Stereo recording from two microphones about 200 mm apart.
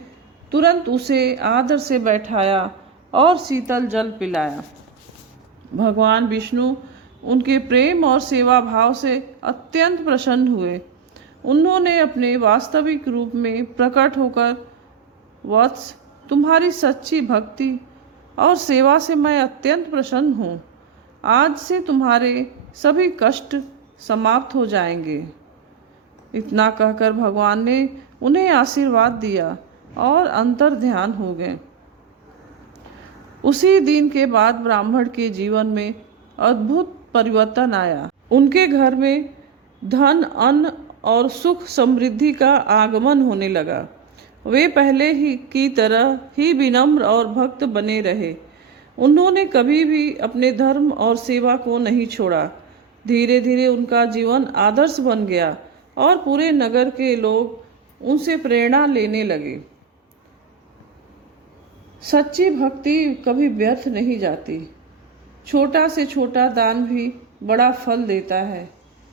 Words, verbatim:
तुरंत उसे आदर से बैठाया और शीतल जल पिलाया। भगवान विष्णु उनके प्रेम और सेवा भाव से अत्यंत प्रसन्न हुए। उन्होंने अपने वास्तविक रूप में प्रकट होकर, वत्स, तुम्हारी सच्ची भक्ति और सेवा से मैं अत्यंत प्रसन्न हूँ। आज से तुम्हारे सभी कष्ट समाप्त हो जाएंगे। इतना कहकर भगवान ने उन्हें आशीर्वाद दिया और अंतर ध्यान हो गए। उसी दिन के बाद ब्राह्मण के जीवन में अद्भुत परिवर्तन आया। उनके घर में धन, अन्न और सुख समृद्धि का आगमन होने लगा। वे पहले ही की तरह ही विनम्र और भक्त बने रहे। उन्होंने कभी भी अपने धर्म और सेवा को नहीं छोड़ा। धीरे धीरे उनका जीवन आदर्श बन गया और पूरे नगर के लोग उनसे प्रेरणा लेने लगे। सच्ची भक्ति कभी व्यर्थ नहीं जाती। छोटा से छोटा दान भी बड़ा फल देता है।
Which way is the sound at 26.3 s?
60° right (ahead or behind).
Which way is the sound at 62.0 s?
50° right (ahead or behind).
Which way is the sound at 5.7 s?
60° right (ahead or behind).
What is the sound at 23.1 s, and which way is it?
Speech, 60° right (ahead or behind).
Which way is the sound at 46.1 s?
55° right (ahead or behind).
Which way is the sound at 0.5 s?
55° right (ahead or behind).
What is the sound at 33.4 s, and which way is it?
Speech, 60° right (ahead or behind).